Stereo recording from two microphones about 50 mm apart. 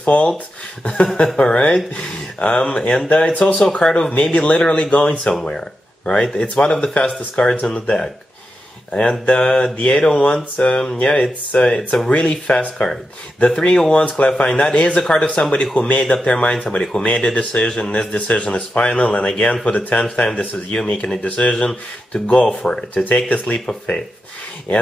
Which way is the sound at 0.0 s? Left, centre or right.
Left.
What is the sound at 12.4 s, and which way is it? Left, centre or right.
Speech, left.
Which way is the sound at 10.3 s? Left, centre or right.
Centre.